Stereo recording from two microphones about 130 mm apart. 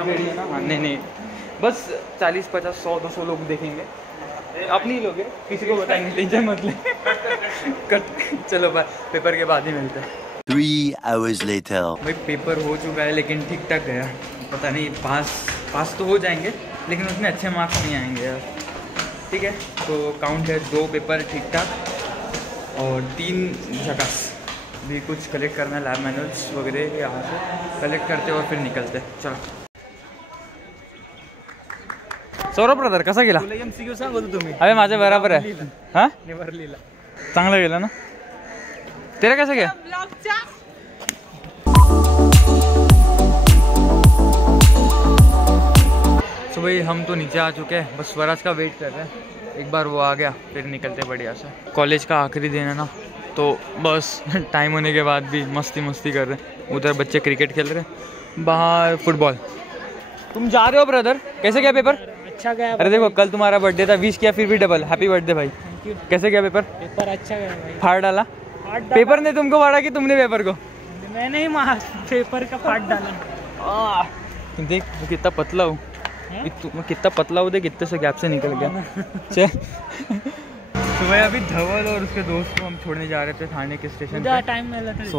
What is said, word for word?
भीड़ है ना। हाँ नहीं नहीं बस चालीस पचास सौ दो सौ लोग देखेंगे, अपनी लोग हैं, किसी को बताएंगे, टेंशन मत ले। कट चलो बाय, पेपर के बाद ही मिलते हैं। Three hours later. भाई पेपर हो चुका है लेकिन ठीक ठाक गया, पता नहीं पास पास तो हो जाएंगे लेकिन उसमें अच्छे मार्क्स नहीं आएंगे यार। ठीक है तो काउंट है दो पेपर ठीक ठाक और तीन झकास। भी कुछ कलेक्ट करना है, लैब मैनुअल्स वगैरह यहाँ से कलेक्ट करते और फिर निकलते। चलो सौरभ ब्रदर कसा गेला? एमसीक्यू सांगतो तुम्ही? अरे माझ्या बराबर आहे। हां निवरलीला चांगला गेला ना? तेरा कैसा गया? तो भाई हम तो नीचे आ चुके हैं, बस स्वराज का वेट कर रहे हैं, एक बार वो आ गया फिर निकलते बढ़िया से। कॉलेज का आखिरी दिन है ना तो बस टाइम होने के बाद भी मस्ती मस्ती कर रहे हैं। उधर बच्चे क्रिकेट खेल रहे हैं, बाहर फुटबॉल। तुम जा रहे हो ब्रदर? कैसे गया पेपर? अच्छा गया। अरे देखो कल तुम्हारा बर्थडे था, विश किया फिर भी डबल, हैप्पी बर्थडे भाई। Thank you. कैसे गया पेपर? पेपर अच्छा गया भाई। फाड़ डाला? पेपर ने तुमको फाड़ा कि तुमने पेपर को? मैंने ही पेपर का फाड़ डाला। देख मैं कितना पतला हूँ, मैं कितना पतला हूँ, देख कितने से गैप से निकल गया। चल तो भाई अभी धवल और उसके दोस्त को हम छोड़ने जा रहे थे थाने के स्टेशन पे। टाइम मिला था।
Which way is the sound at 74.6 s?
30° left (ahead or behind).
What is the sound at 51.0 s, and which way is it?
Speech, centre (ahead or behind).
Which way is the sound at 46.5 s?
15° right (ahead or behind).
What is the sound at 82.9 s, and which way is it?
Speech, 25° right (ahead or behind).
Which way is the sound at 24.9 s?
20° left (ahead or behind).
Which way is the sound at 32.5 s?
10° right (ahead or behind).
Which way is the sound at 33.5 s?
10° left (ahead or behind).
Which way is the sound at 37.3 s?
15° left (ahead or behind).